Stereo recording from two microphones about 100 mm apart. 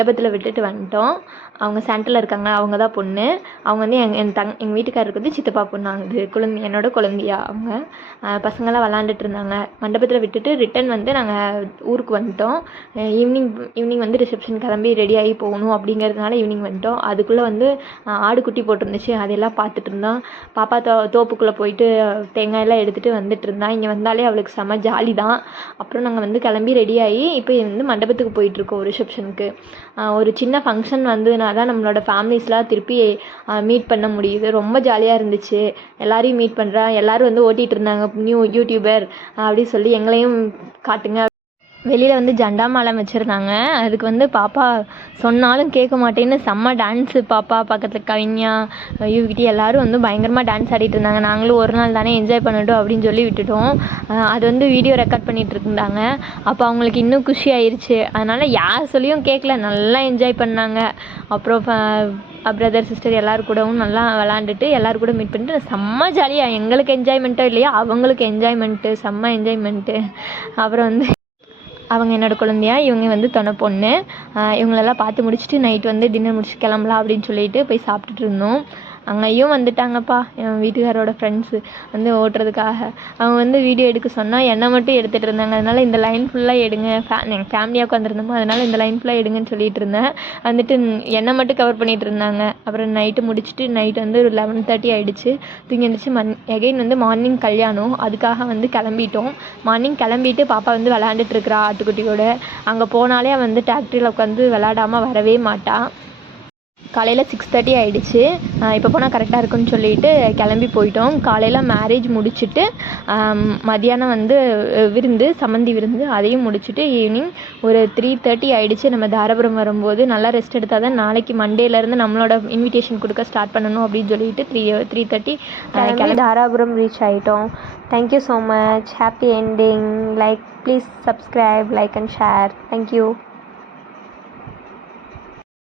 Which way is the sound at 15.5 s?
15° right (ahead or behind).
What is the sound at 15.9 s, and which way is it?
A woman's voice, 25° right (ahead or behind).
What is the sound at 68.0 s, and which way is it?
Speech, 25° right (ahead or behind).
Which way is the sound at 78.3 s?
15° right (ahead or behind).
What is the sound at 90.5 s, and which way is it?
A woman's voice, 20° right (ahead or behind).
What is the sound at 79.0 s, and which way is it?
Speech, 30° right (ahead or behind).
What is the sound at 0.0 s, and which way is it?
A woman's voice, 25° right (ahead or behind).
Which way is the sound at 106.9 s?
35° right (ahead or behind).